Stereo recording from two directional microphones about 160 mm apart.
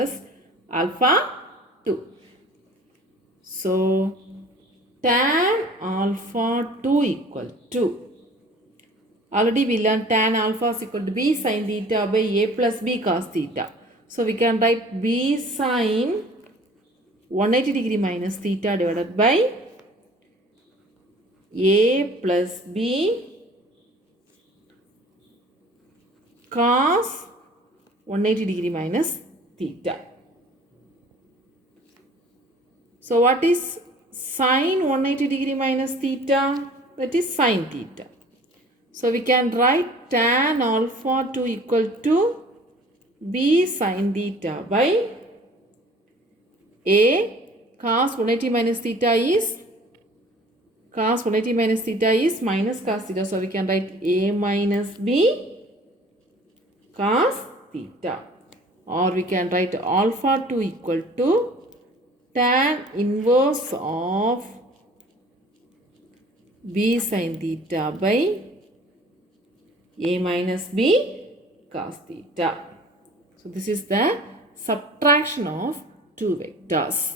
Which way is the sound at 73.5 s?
55° right (ahead or behind).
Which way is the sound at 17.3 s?
55° right (ahead or behind).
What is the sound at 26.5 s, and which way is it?
A woman's voice, 55° right (ahead or behind).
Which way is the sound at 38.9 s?
60° right (ahead or behind).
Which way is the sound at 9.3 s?
55° right (ahead or behind).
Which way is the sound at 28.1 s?
55° right (ahead or behind).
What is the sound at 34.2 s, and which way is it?
A woman's voice, 55° right (ahead or behind).